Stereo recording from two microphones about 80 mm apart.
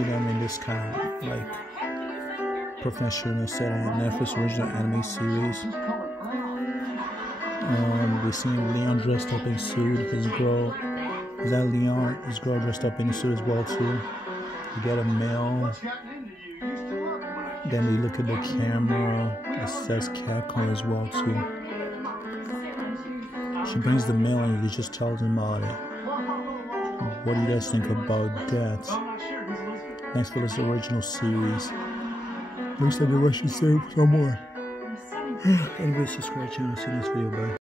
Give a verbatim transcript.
them in this kind of like professional setting. Netflix original anime series. Um, we're seeing Leon dressed up in suit. His girl, is that Leon? His girl dressed up in a suit as well too. You get a male. Then they look at the camera. It says Capcom as well too. She brings the mail and he just tells him about it. What do you guys think about that? Next for this original series. Looks like the Russian save somewhere. Anyway, subscribe to the channel. See you next video. Bye.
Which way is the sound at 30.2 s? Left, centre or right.
Left.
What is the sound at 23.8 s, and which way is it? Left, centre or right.
Speech, left.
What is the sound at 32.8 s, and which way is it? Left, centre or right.
Speech, left.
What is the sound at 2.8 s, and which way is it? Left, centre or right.
Speech, left.